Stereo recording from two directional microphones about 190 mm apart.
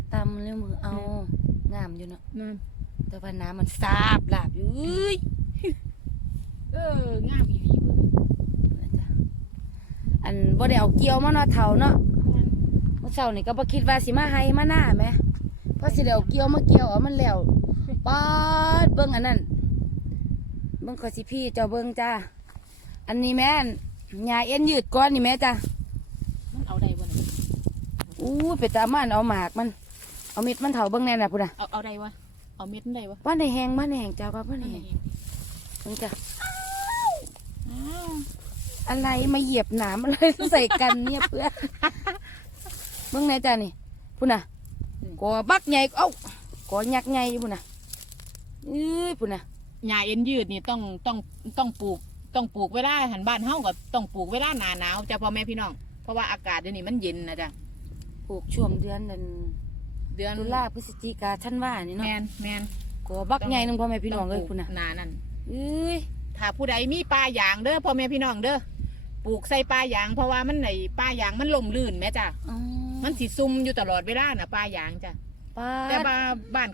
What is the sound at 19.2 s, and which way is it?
Speech, 15° left (ahead or behind).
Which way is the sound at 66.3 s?
45° right (ahead or behind).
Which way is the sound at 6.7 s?
50° right (ahead or behind).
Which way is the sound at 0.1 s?
5° left (ahead or behind).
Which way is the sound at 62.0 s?
50° right (ahead or behind).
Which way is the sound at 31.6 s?
30° right (ahead or behind).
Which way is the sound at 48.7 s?
5° left (ahead or behind).